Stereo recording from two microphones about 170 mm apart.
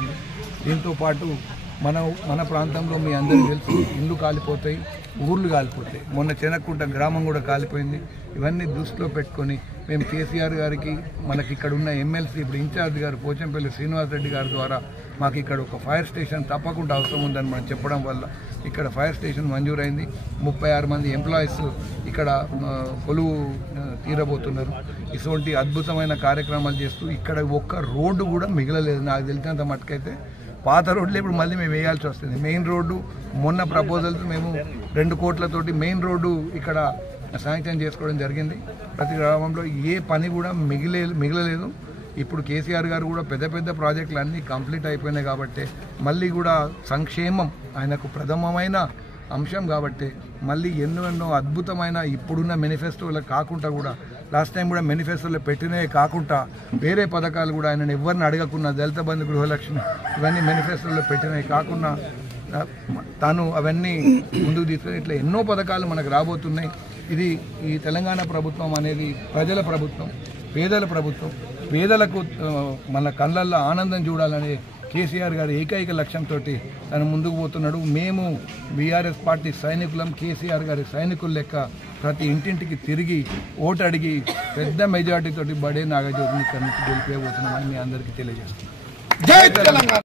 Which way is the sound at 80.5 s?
30° left (ahead or behind).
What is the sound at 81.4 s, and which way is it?
A man's voice, 10° left (ahead or behind).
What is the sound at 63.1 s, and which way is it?
Speech, 5° left (ahead or behind).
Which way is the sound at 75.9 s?
10° left (ahead or behind).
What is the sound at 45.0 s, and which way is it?
A man's voice, 5° left (ahead or behind).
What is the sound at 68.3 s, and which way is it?
A man's voice, 30° left (ahead or behind).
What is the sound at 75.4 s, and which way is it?
A man's voice, 30° left (ahead or behind).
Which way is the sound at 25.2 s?
5° left (ahead or behind).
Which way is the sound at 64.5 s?
5° left (ahead or behind).